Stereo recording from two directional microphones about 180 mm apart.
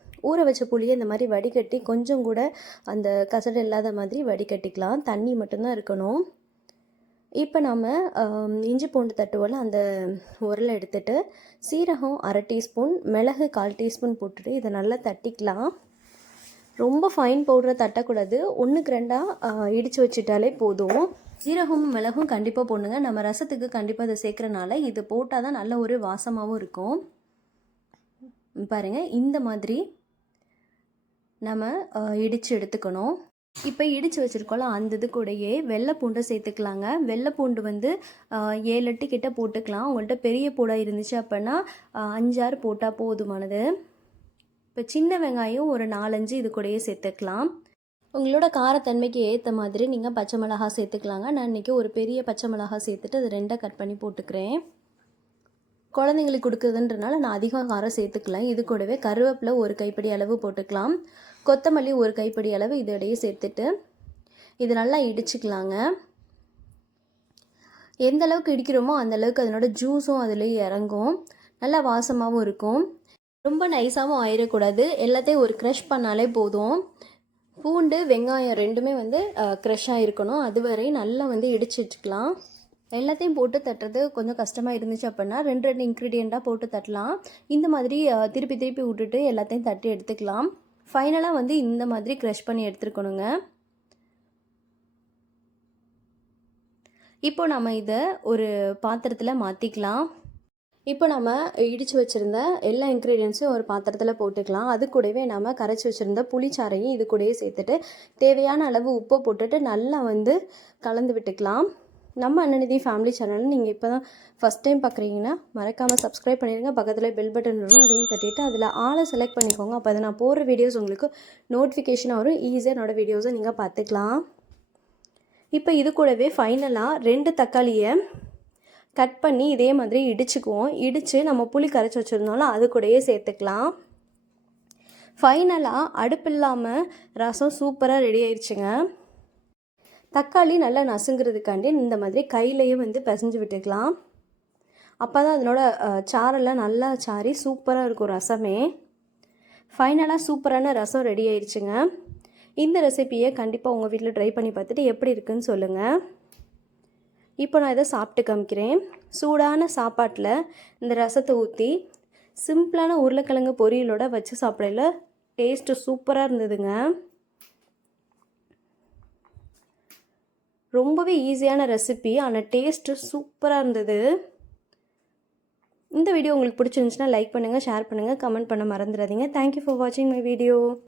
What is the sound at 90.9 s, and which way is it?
Speech, 15° right (ahead or behind).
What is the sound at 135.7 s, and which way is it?
A woman's voice, 20° right (ahead or behind).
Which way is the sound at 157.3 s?
15° right (ahead or behind).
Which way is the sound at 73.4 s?
30° right (ahead or behind).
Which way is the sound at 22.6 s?
25° right (ahead or behind).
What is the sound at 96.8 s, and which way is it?
Speech, 20° right (ahead or behind).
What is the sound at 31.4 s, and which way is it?
Speech, 20° right (ahead or behind).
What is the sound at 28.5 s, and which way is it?
A woman's voice, 20° right (ahead or behind).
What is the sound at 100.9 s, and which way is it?
Speech, 25° right (ahead or behind).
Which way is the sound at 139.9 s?
20° right (ahead or behind).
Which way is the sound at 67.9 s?
20° right (ahead or behind).